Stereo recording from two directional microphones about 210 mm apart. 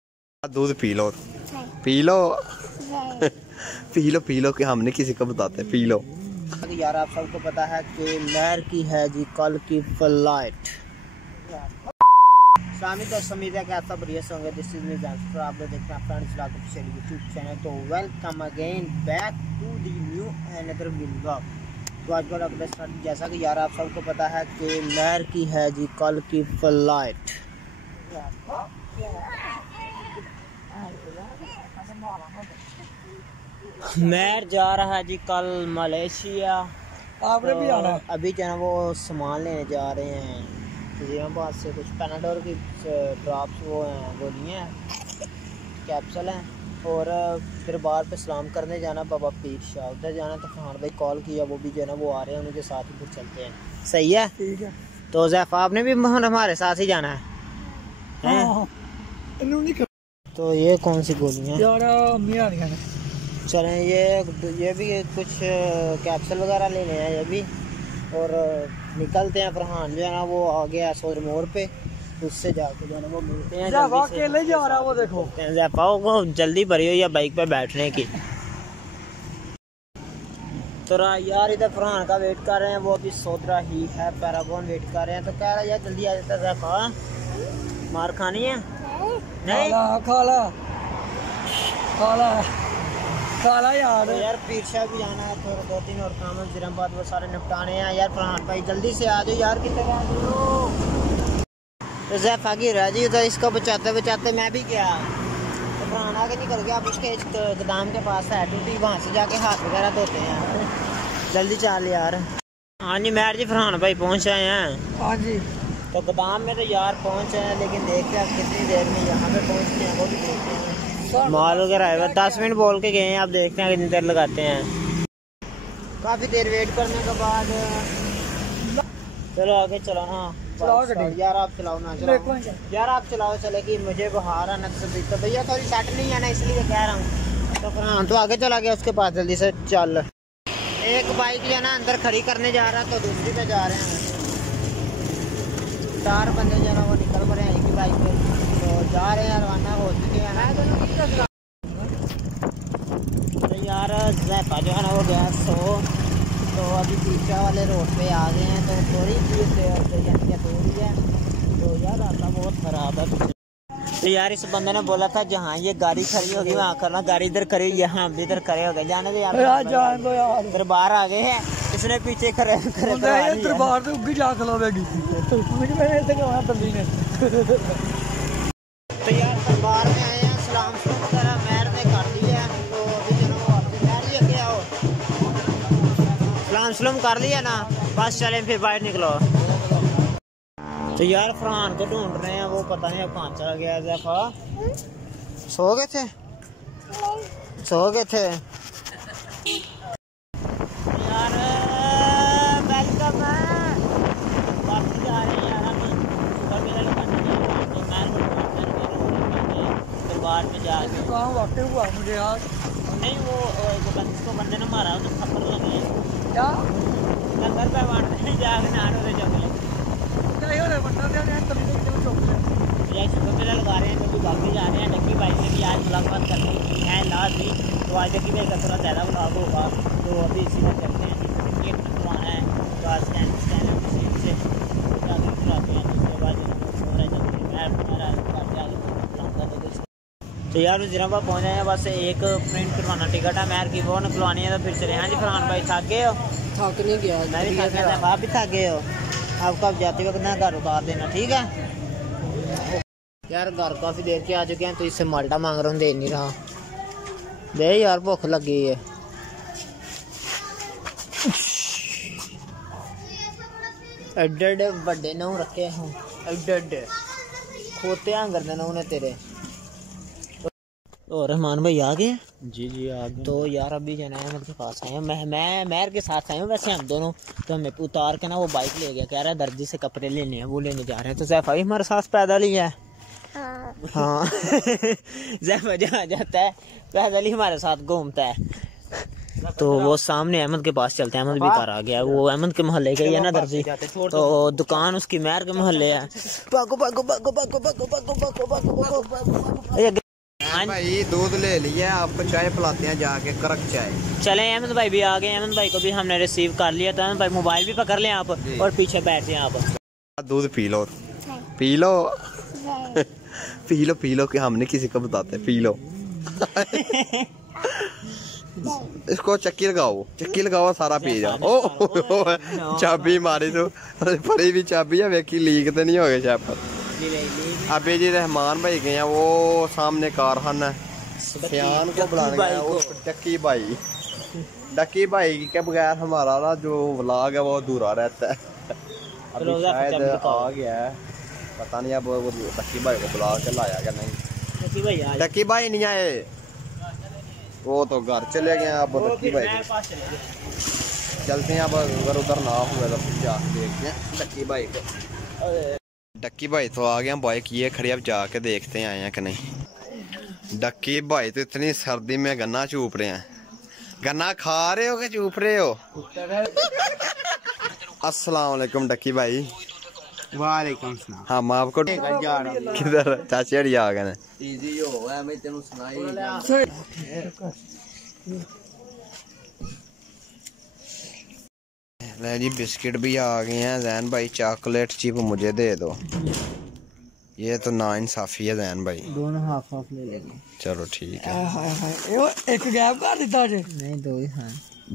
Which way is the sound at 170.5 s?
20° right (ahead or behind).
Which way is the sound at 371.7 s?
15° left (ahead or behind).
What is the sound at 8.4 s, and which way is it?
Speech, 15° right (ahead or behind).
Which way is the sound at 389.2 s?
20° right (ahead or behind).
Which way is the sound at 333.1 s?
5° right (ahead or behind).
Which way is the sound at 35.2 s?
Centre (ahead or behind).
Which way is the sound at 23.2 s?
5° right (ahead or behind).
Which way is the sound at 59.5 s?
45° left (ahead or behind).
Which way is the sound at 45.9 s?
5° right (ahead or behind).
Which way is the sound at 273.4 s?
30° right (ahead or behind).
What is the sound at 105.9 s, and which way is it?
Speech, 15° right (ahead or behind).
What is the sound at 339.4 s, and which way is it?
Speech, 30° right (ahead or behind).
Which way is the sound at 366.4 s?
10° right (ahead or behind).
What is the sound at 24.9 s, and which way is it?
Speech, 15° right (ahead or behind).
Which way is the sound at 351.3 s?
10° right (ahead or behind).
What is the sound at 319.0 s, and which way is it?
Speech, 5° right (ahead or behind).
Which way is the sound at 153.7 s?
10° right (ahead or behind).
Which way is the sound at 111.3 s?
15° left (ahead or behind).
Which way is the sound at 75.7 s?
Centre (ahead or behind).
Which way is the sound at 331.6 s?
40° right (ahead or behind).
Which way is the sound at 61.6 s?
45° right (ahead or behind).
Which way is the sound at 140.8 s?
20° right (ahead or behind).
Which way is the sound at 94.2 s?
10° right (ahead or behind).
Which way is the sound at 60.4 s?
20° right (ahead or behind).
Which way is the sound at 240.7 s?
30° right (ahead or behind).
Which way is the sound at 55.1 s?
Centre (ahead or behind).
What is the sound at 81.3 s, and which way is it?
Speech, 20° right (ahead or behind).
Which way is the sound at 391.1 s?
30° left (ahead or behind).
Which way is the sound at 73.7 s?
10° left (ahead or behind).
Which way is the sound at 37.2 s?
35° right (ahead or behind).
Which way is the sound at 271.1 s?
20° right (ahead or behind).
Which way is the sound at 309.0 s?
35° right (ahead or behind).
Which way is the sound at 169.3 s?
5° right (ahead or behind).